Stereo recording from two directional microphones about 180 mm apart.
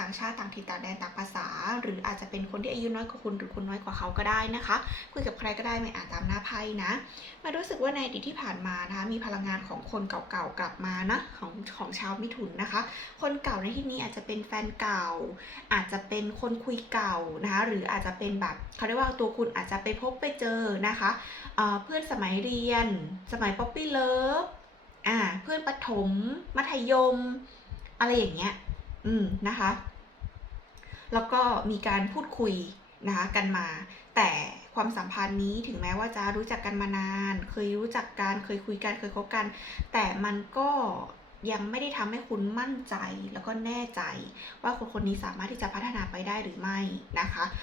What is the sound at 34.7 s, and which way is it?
A woman's voice, 10° right (ahead or behind).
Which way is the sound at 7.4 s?
10° right (ahead or behind).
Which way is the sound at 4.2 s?
15° right (ahead or behind).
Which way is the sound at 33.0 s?
15° right (ahead or behind).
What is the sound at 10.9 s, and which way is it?
Speech, 15° right (ahead or behind).